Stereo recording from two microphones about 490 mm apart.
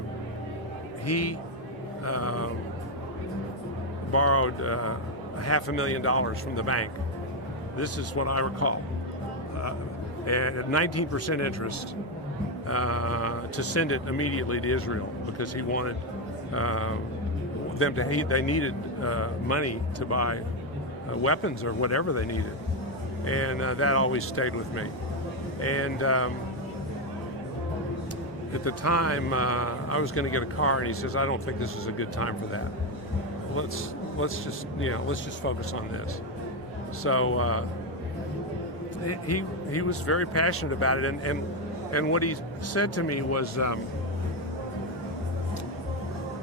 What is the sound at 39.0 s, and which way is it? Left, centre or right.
A man's voice, left.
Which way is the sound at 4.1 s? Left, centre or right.
Left.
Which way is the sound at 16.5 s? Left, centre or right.
Left.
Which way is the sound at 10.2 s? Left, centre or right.
Left.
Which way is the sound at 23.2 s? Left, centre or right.
Left.